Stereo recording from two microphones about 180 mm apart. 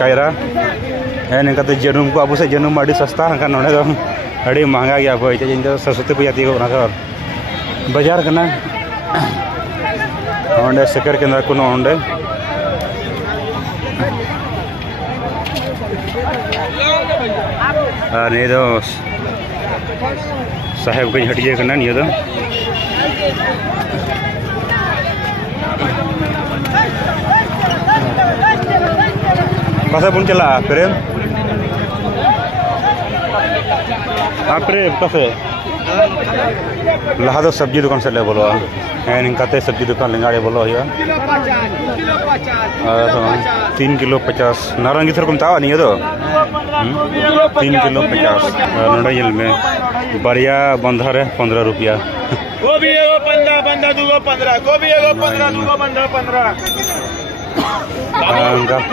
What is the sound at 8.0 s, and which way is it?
A man's voice, 25° right (ahead or behind).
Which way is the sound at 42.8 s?
25° right (ahead or behind).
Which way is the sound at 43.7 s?
10° right (ahead or behind).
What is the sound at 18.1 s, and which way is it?
Speech, 15° right (ahead or behind).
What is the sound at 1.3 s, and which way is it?
Speech, 15° right (ahead or behind).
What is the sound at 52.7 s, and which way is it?
Speech, 75° right (ahead or behind).